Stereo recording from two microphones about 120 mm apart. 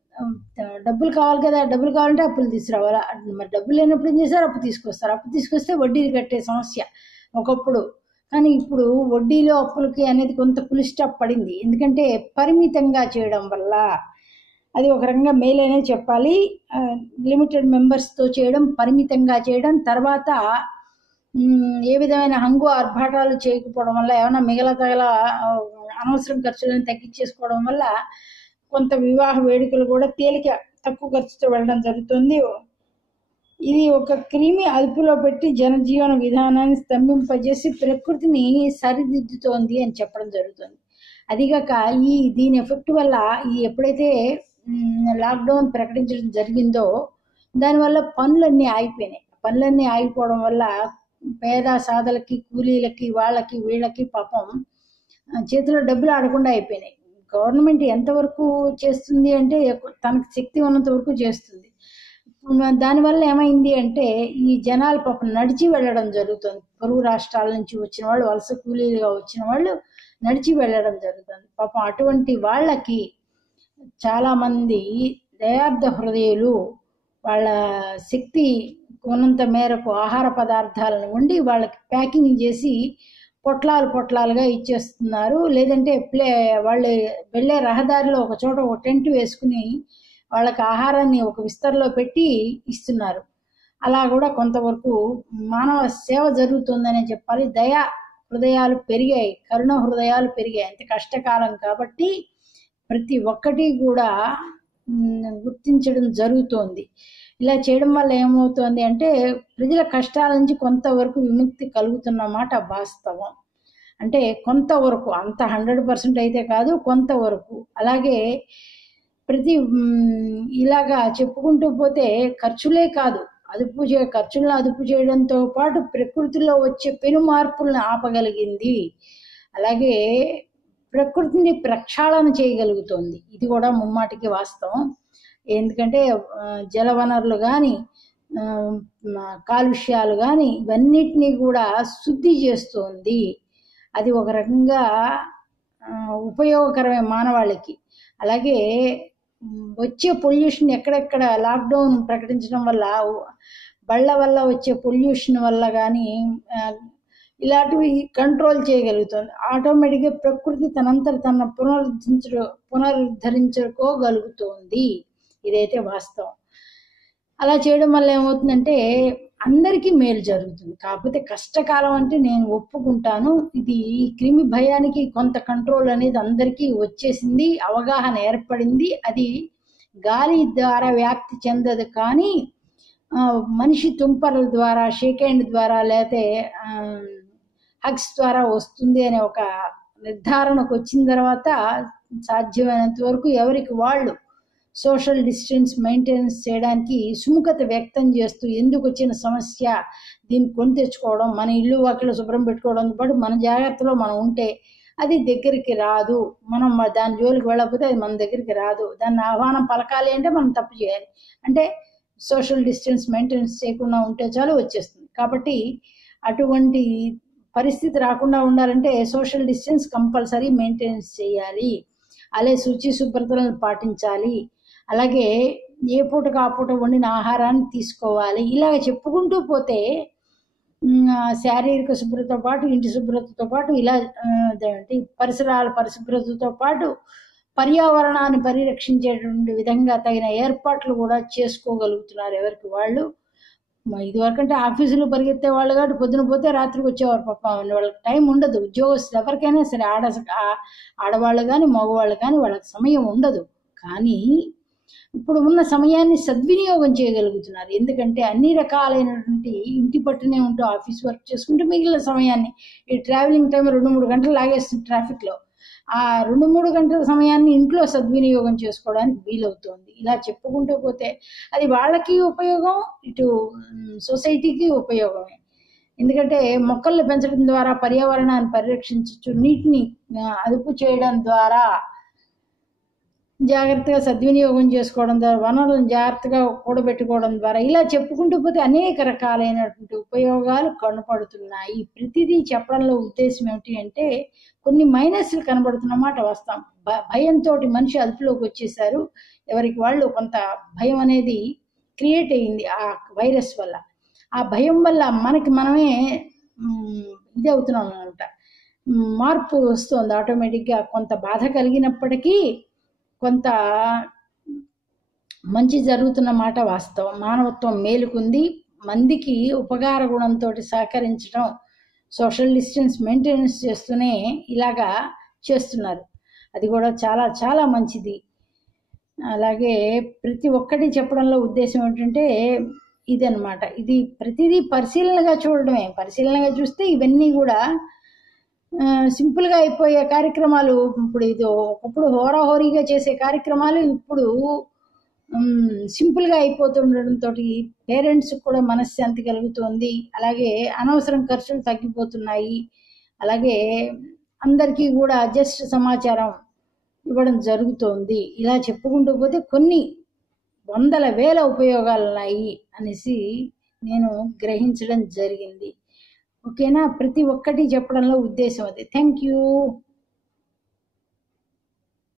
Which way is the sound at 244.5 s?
45° right (ahead or behind).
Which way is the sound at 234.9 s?
40° right (ahead or behind).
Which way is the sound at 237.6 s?
40° right (ahead or behind).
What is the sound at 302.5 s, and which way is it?
A woman's voice, 35° right (ahead or behind).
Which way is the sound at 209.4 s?
35° right (ahead or behind).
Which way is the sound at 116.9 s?
35° right (ahead or behind).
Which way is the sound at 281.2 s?
Centre (ahead or behind).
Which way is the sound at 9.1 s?
35° right (ahead or behind).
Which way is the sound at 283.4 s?
35° right (ahead or behind).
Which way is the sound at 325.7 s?
40° right (ahead or behind).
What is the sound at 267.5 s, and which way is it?
A woman's voice, 35° right (ahead or behind).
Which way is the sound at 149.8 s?
35° right (ahead or behind).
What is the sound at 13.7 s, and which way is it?
A woman's voice, 55° right (ahead or behind).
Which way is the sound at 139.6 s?
35° right (ahead or behind).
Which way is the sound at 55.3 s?
30° right (ahead or behind).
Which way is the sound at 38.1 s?
40° right (ahead or behind).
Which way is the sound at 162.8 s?
35° right (ahead or behind).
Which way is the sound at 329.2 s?
50° right (ahead or behind).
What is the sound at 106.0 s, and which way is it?
A woman's voice, 35° right (ahead or behind).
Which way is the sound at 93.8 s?
35° right (ahead or behind).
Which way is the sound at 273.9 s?
35° right (ahead or behind).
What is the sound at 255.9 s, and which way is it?
A woman's voice, 40° right (ahead or behind).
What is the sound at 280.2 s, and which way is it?
A woman's voice, 35° right (ahead or behind).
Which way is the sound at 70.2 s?
35° right (ahead or behind).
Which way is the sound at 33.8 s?
55° right (ahead or behind).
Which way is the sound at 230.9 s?
40° right (ahead or behind).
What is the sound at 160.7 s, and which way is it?
Speech, 35° right (ahead or behind).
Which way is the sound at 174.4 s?
35° right (ahead or behind).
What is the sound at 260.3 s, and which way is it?
A woman's voice, 40° right (ahead or behind).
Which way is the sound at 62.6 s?
35° right (ahead or behind).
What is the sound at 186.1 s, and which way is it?
A woman's voice, 35° right (ahead or behind).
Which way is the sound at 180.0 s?
35° right (ahead or behind).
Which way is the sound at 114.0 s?
40° right (ahead or behind).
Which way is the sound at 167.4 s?
40° right (ahead or behind).